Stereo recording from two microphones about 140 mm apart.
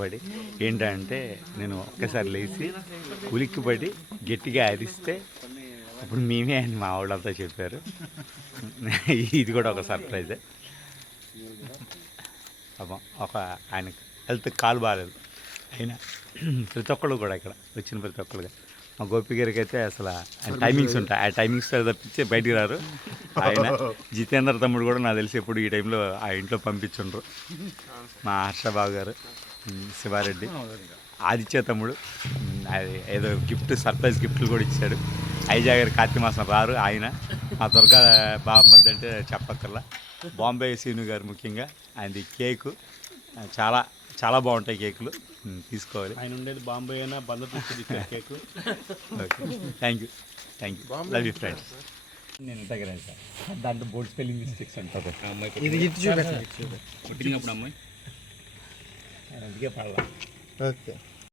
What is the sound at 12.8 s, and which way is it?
Speech, 5° left (ahead or behind).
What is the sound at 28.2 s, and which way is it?
Speech, centre (ahead or behind).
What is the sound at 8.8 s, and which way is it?
Speech, 5° right (ahead or behind).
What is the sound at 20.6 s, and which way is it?
Speech, 5° right (ahead or behind).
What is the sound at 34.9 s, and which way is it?
Speech, 20° left (ahead or behind).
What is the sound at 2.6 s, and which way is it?
Speech, 10° left (ahead or behind).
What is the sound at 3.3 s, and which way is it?
Speech, 5° right (ahead or behind).